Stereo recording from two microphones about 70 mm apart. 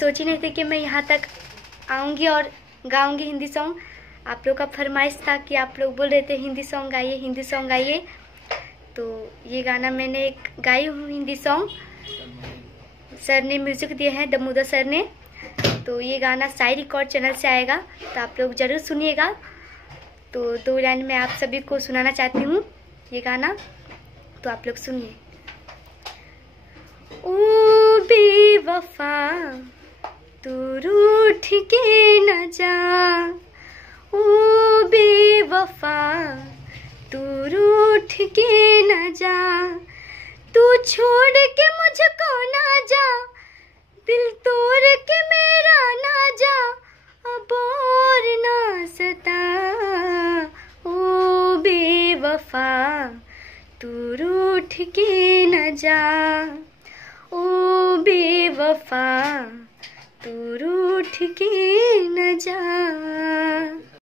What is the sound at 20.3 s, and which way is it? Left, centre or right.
A woman's voice, right.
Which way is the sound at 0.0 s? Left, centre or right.
Right.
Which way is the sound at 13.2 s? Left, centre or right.
Right.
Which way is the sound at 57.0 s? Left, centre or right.
Right.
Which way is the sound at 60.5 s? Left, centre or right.
Right.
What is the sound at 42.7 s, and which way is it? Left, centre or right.
Child singing, right.